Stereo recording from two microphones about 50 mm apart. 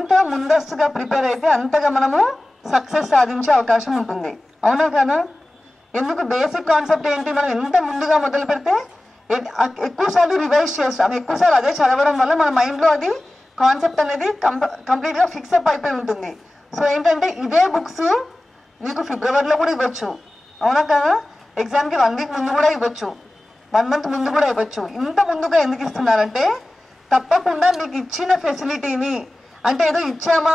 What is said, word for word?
ఎంత ముందస్తుగా ప్రిపేర్ అయితే అంతగా మనము సక్సెస్ సాధించే అవకాశం ఉంటుంది. అవునా కదా? ఎందుకు బేసిక్ కాన్సెప్ట్ ఏంటి, మనం ఎంత ముందుగా మొదలు పెడితే ఎక్కువసార్లు రివైజ్ చేస్తాం, ఎక్కువసార్లు అదే చదవడం వల్ల మన మైండ్లో అది కాన్సెప్ట్ అనేది కంప్లీట్గా ఫిక్సప్ అయిపోయి ఉంటుంది. సో ఏంటంటే ఇదే బుక్స్ నీకు ఫిబ్రవరిలో కూడా ఇవ్వచ్చు. అవునా కదా? ఎగ్జామ్కి వన్ వీక్ ముందు కూడా ఇవ్వచ్చు, వన్ మంత్ ముందు కూడా ఇవ్వచ్చు. ఇంత ముందుగా ఎందుకు ఇస్తున్నారంటే తప్పకుండా మీకు ఇచ్చిన ఫెసిలిటీని, అంటే ఏదో ఇచ్చామా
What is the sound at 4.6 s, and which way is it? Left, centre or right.
Speech, centre.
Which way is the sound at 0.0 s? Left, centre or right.
Centre.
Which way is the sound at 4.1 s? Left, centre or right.
Centre.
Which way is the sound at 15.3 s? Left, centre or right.
Centre.